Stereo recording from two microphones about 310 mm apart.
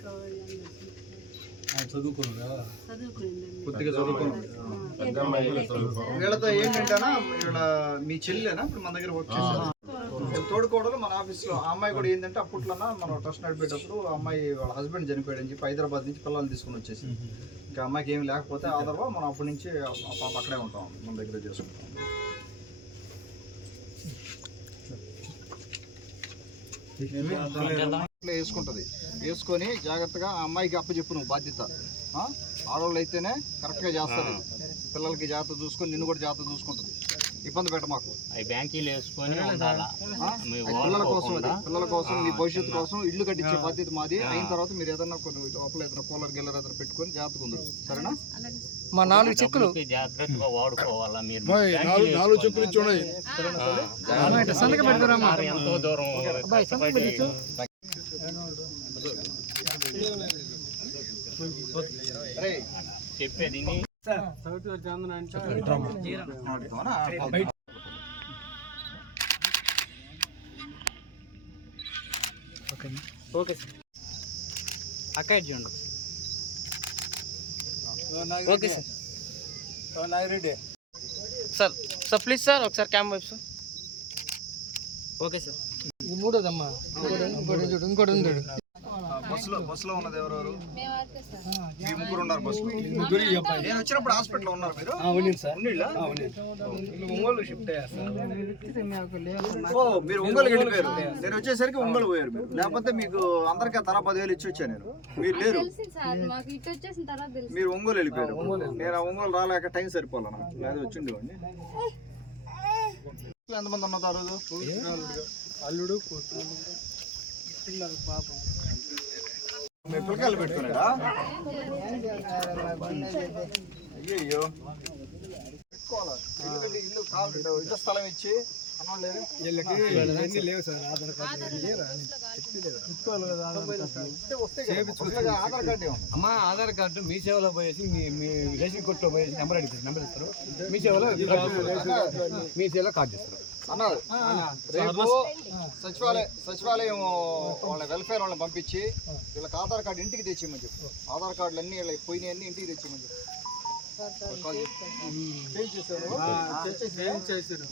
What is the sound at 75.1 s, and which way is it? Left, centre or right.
Speech, left.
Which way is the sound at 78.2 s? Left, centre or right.
Centre.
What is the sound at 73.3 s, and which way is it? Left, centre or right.
Speech, left.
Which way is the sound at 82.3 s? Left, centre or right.
Centre.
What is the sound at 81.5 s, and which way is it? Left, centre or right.
Cricket, centre.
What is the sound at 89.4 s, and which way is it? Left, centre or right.
Speech, centre.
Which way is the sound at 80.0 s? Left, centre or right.
Centre.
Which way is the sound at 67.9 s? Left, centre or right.
Centre.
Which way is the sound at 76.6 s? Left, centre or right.
Left.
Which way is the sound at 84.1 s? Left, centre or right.
Left.